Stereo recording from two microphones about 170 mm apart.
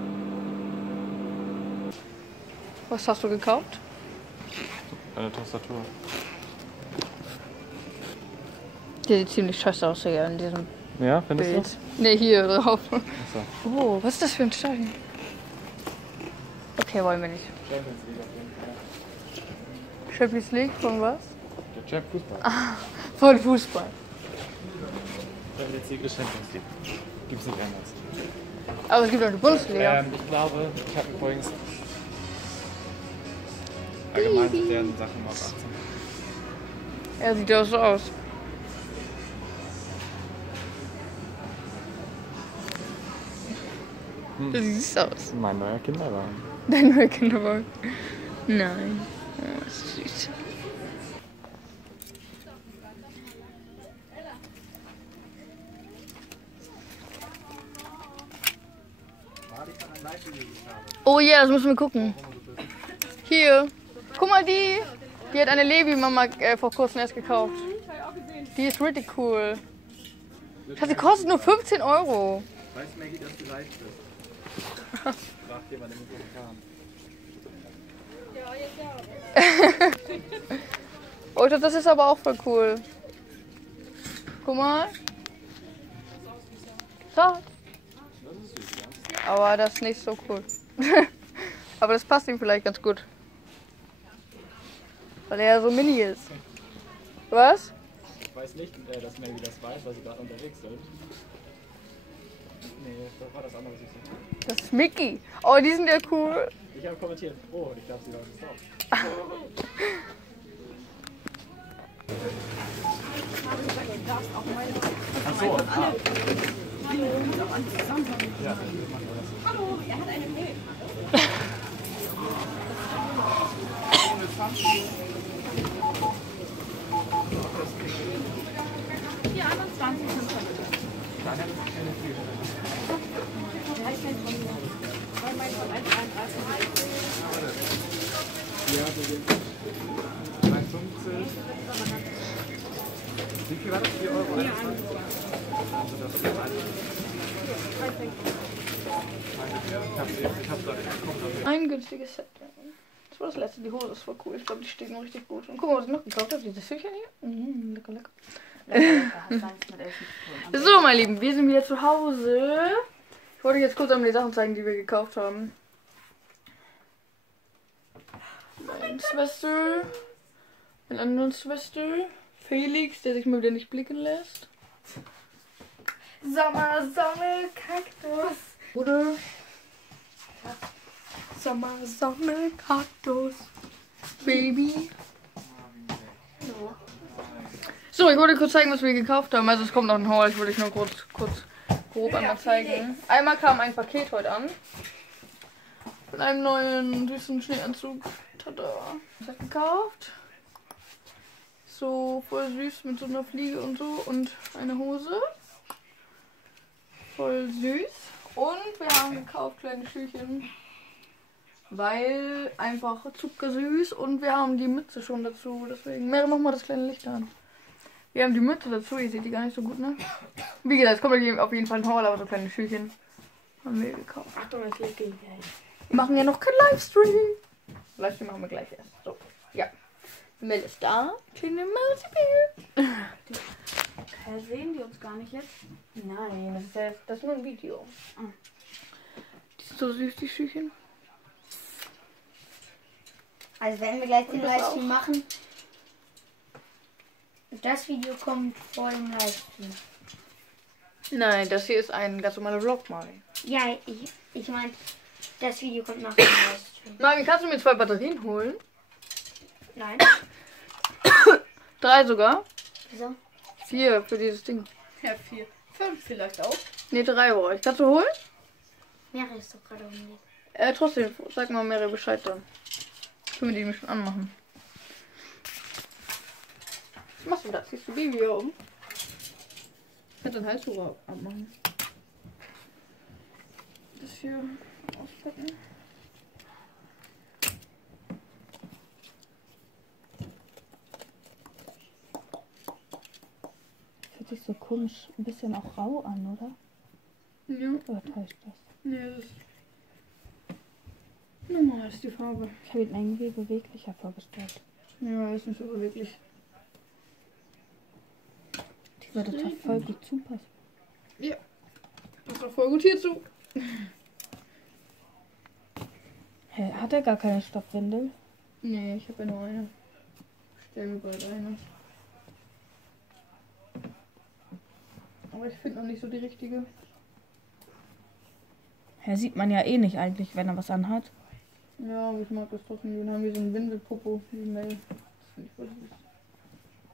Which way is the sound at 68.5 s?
5° left (ahead or behind).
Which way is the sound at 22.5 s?
5° right (ahead or behind).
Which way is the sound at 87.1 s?
10° left (ahead or behind).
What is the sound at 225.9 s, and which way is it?
Speech, 15° left (ahead or behind).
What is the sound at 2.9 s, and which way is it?
A woman's voice, 5° right (ahead or behind).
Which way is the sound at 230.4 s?
30° left (ahead or behind).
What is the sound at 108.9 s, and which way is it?
Speech, 15° left (ahead or behind).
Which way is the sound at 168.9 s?
25° left (ahead or behind).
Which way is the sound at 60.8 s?
5° left (ahead or behind).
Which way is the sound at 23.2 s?
Centre (ahead or behind).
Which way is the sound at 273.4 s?
5° right (ahead or behind).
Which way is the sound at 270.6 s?
5° right (ahead or behind).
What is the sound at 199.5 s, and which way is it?
Speech, 15° left (ahead or behind).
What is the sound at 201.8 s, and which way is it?
Speech, 20° left (ahead or behind).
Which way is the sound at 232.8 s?
20° left (ahead or behind).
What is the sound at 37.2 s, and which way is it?
A man's voice, 15° left (ahead or behind).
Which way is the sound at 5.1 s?
5° right (ahead or behind).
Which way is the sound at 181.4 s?
35° left (ahead or behind).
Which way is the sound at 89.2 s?
10° left (ahead or behind).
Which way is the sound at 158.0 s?
10° right (ahead or behind).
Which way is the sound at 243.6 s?
20° right (ahead or behind).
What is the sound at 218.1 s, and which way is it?
Speech, 15° left (ahead or behind).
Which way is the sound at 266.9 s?
10° right (ahead or behind).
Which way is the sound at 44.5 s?
5° left (ahead or behind).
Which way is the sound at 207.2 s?
15° left (ahead or behind).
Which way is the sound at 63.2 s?
Centre (ahead or behind).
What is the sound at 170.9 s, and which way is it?
Speech, 30° left (ahead or behind).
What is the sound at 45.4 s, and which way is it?
Speech, 35° right (ahead or behind).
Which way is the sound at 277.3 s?
25° left (ahead or behind).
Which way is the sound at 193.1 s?
5° right (ahead or behind).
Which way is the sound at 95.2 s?
15° left (ahead or behind).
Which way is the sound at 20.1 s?
10° left (ahead or behind).